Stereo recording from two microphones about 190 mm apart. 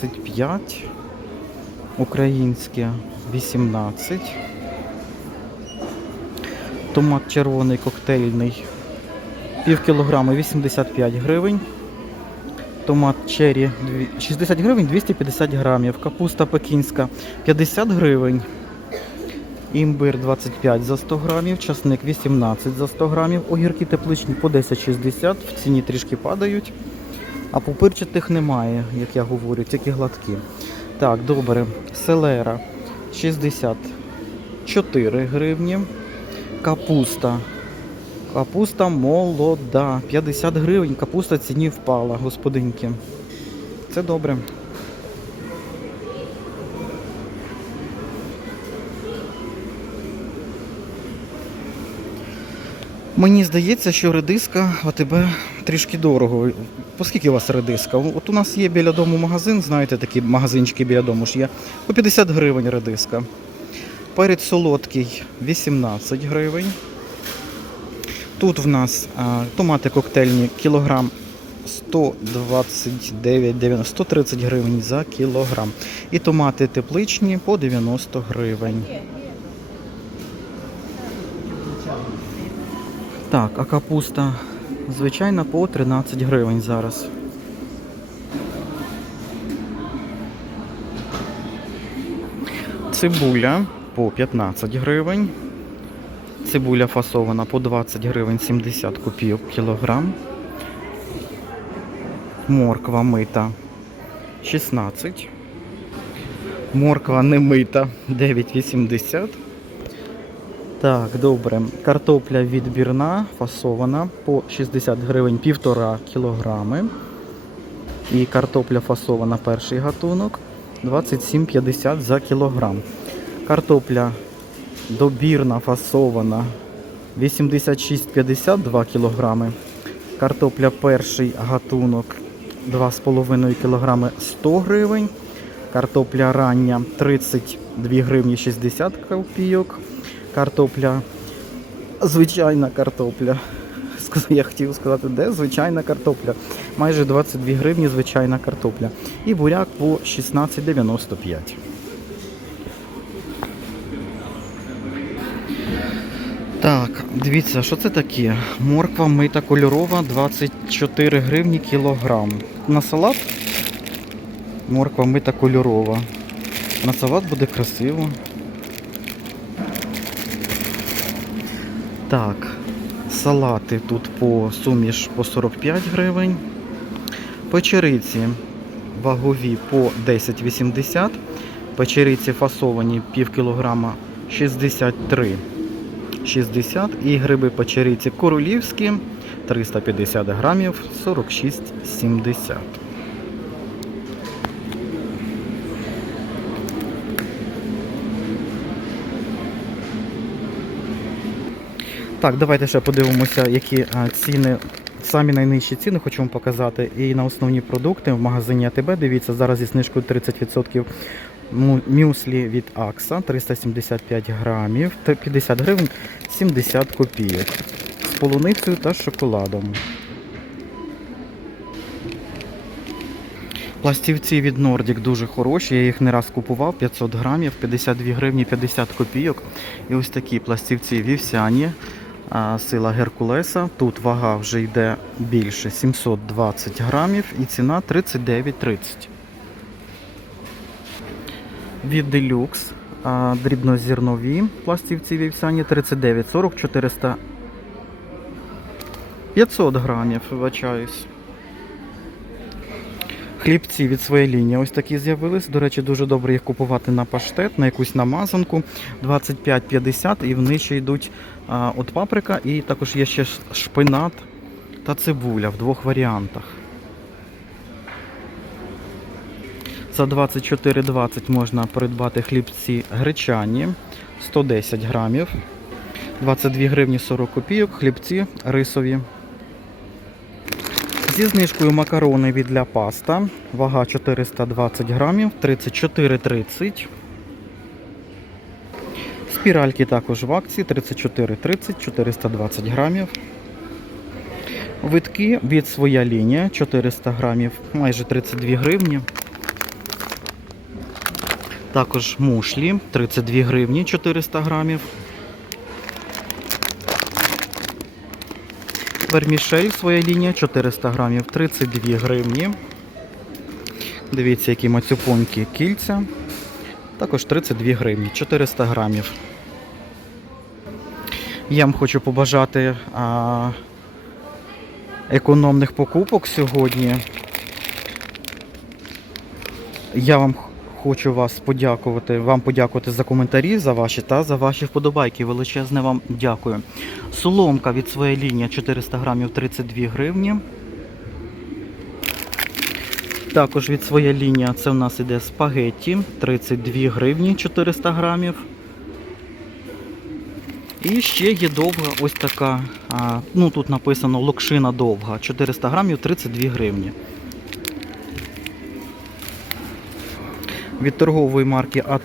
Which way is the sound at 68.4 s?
10° right (ahead or behind).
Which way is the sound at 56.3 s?
20° right (ahead or behind).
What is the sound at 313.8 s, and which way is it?
Speech, 5° left (ahead or behind).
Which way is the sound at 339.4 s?
5° left (ahead or behind).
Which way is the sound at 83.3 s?
10° right (ahead or behind).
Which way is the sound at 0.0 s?
5° right (ahead or behind).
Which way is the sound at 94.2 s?
Centre (ahead or behind).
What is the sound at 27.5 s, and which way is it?
Speech, 20° left (ahead or behind).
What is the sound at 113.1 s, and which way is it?
Speech, 5° right (ahead or behind).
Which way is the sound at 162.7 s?
10° left (ahead or behind).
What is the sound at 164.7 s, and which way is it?
Speech, 10° left (ahead or behind).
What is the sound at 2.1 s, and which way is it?
Speech, centre (ahead or behind).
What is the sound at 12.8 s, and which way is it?
Speech, 5° left (ahead or behind).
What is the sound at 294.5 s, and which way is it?
Speech, 5° left (ahead or behind).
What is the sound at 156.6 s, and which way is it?
Speech, centre (ahead or behind).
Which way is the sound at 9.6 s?
Centre (ahead or behind).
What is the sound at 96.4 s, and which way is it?
Speech, 5° right (ahead or behind).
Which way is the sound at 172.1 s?
5° left (ahead or behind).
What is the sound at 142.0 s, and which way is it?
Speech, 15° right (ahead or behind).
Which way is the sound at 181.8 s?
5° right (ahead or behind).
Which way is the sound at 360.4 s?
5° left (ahead or behind).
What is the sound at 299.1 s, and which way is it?
Crumpling, 15° left (ahead or behind).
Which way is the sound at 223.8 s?
5° left (ahead or behind).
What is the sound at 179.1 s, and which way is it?
Speech, 5° right (ahead or behind).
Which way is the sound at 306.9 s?
15° left (ahead or behind).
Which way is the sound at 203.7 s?
10° left (ahead or behind).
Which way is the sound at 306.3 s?
10° left (ahead or behind).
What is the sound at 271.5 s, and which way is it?
Speech, 5° left (ahead or behind).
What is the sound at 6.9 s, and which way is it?
Speech, 5° right (ahead or behind).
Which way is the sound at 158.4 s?
5° left (ahead or behind).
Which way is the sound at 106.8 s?
Centre (ahead or behind).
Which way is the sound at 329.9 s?
5° left (ahead or behind).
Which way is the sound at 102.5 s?
15° right (ahead or behind).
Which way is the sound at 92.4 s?
Centre (ahead or behind).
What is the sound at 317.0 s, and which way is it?
Speech, 5° left (ahead or behind).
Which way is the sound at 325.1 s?
5° left (ahead or behind).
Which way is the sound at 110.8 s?
5° right (ahead or behind).